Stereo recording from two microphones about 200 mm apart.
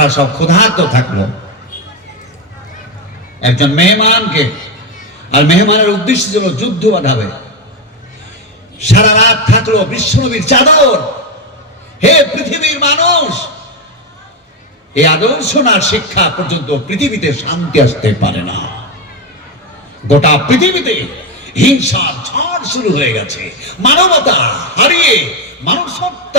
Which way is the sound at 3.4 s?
35° left (ahead or behind).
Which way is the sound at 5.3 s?
35° left (ahead or behind).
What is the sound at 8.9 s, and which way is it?
A man's voice, 35° left (ahead or behind).